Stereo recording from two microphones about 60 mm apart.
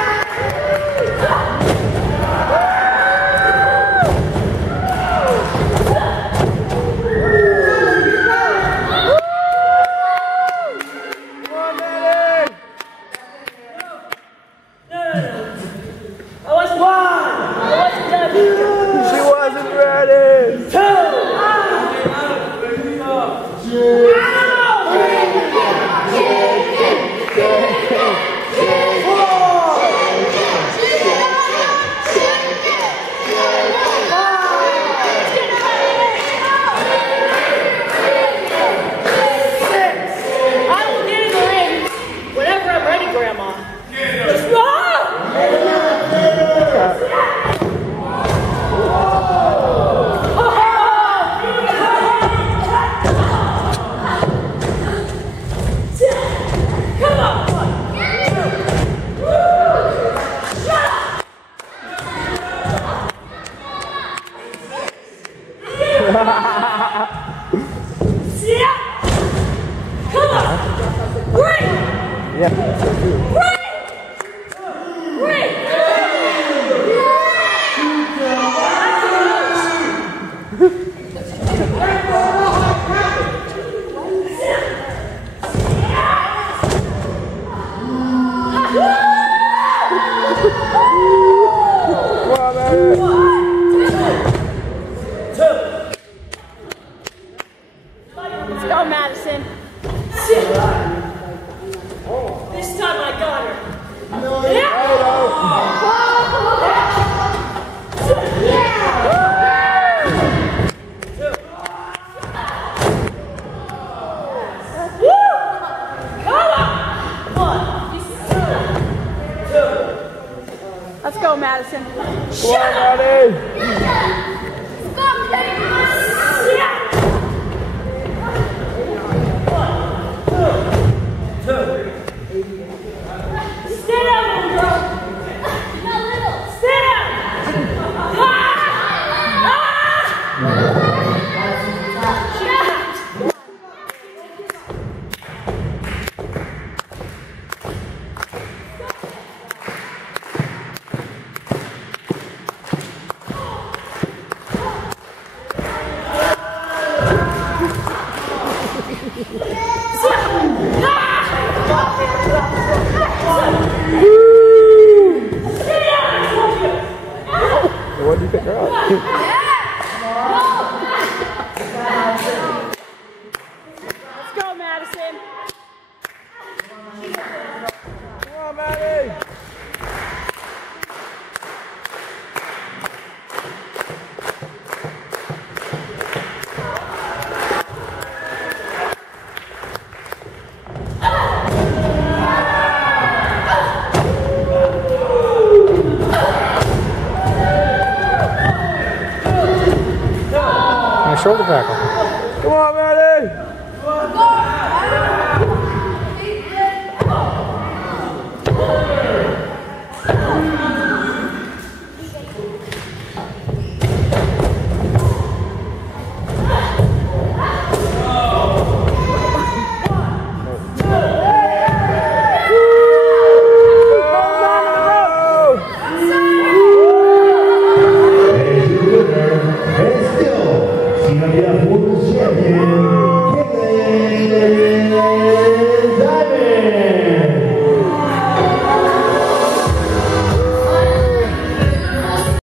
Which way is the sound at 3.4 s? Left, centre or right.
Right.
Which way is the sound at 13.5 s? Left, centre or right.
Right.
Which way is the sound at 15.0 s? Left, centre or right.
Centre.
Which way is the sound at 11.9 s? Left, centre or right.
Left.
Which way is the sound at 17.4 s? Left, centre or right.
Centre.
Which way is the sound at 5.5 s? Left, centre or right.
Centre.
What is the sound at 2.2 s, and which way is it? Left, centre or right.
Music, left.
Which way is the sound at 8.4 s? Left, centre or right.
Left.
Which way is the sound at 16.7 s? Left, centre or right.
Centre.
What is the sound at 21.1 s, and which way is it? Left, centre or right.
Chatter, centre.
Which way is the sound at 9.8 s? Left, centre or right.
Right.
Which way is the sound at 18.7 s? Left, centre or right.
Left.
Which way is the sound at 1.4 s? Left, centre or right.
Centre.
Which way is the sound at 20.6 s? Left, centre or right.
Centre.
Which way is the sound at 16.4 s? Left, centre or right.
Centre.